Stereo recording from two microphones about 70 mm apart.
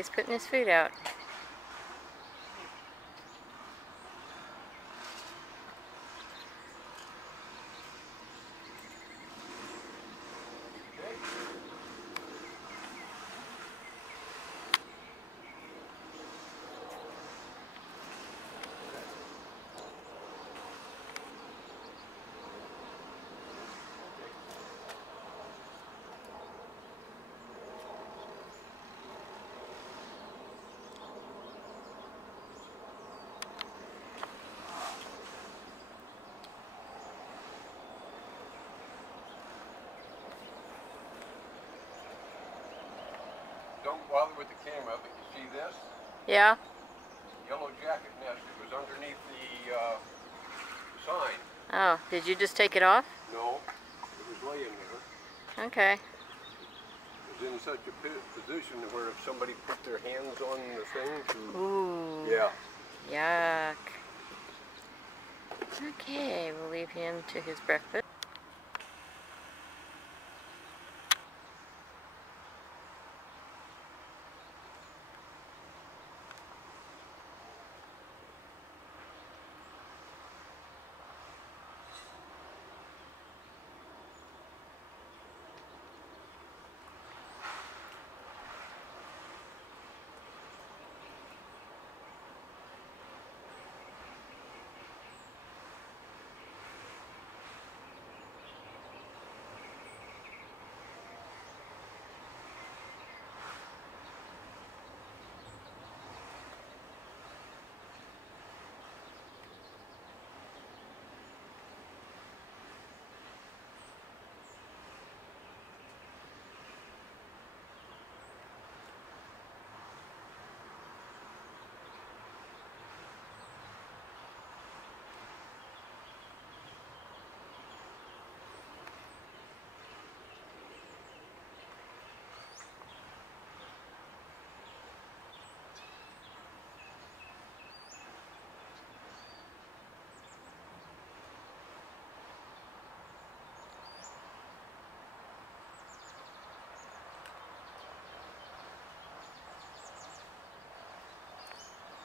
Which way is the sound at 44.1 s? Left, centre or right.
Centre.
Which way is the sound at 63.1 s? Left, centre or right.
Centre.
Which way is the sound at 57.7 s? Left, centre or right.
Right.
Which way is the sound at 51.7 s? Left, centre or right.
Centre.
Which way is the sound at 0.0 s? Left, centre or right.
Centre.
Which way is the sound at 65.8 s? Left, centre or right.
Centre.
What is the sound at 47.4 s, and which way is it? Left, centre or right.
Speech, centre.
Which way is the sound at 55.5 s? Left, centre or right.
Centre.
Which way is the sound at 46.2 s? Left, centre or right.
Centre.